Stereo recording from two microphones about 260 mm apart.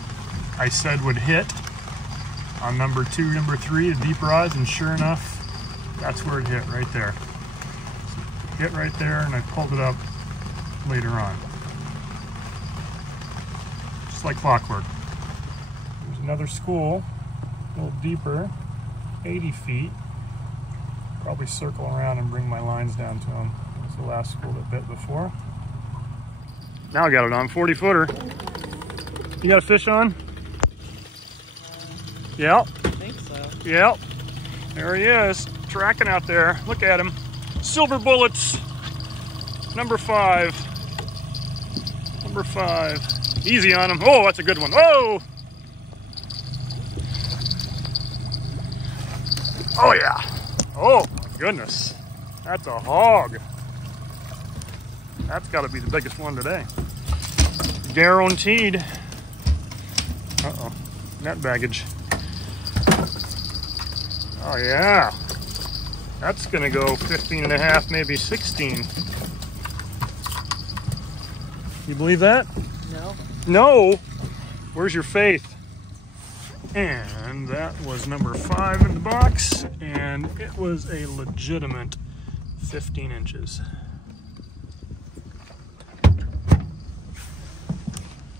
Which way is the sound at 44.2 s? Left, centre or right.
Centre.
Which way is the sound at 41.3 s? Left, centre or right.
Left.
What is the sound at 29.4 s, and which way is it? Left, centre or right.
Speech, right.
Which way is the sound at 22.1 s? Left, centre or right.
Centre.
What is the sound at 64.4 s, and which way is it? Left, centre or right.
Speech, centre.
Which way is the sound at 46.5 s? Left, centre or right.
Left.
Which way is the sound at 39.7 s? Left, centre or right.
Centre.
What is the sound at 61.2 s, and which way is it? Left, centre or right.
Speech, centre.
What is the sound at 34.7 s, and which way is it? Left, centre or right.
Speech, centre.